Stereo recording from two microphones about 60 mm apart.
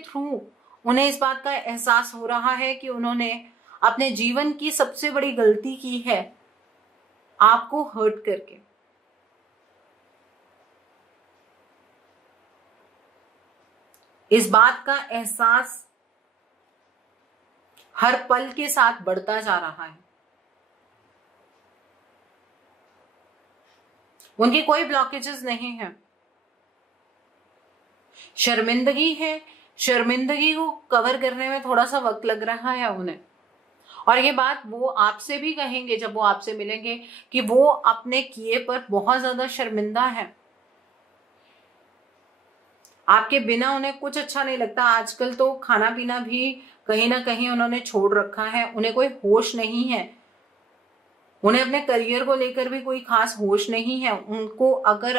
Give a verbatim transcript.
Through उन्हें इस बात का एहसास हो रहा है कि उन्होंने अपने जीवन की सबसे बड़ी गलती की है आपको हर्ट करके। इस बात का एहसास हर पल के साथ बढ़ता जा रहा है। उनकी कोई ब्लॉकेजेस नहीं है, शर्मिंदगी है। शर्मिंदगी को कवर करने में थोड़ा सा वक्त लग रहा है उन्हें, और ये बात वो आपसे भी कहेंगे जब वो आपसे मिलेंगे कि वो अपने किए पर बहुत ज्यादा शर्मिंदा है। आपके बिना उन्हें कुछ अच्छा नहीं लगता। आजकल तो खाना पीना भी कहीं ना कहीं उन्होंने छोड़ रखा है, उन्हें कोई होश नहीं है। उन्हें अपने करियर को लेकर भी कोई खास होश नहीं है। उनको अगर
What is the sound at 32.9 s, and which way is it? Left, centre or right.
Speech, centre.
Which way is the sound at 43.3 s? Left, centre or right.
Right.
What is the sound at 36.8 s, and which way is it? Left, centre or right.
Speech, right.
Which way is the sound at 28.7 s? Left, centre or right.
Right.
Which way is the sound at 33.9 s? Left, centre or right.
Right.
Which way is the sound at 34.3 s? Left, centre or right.
Right.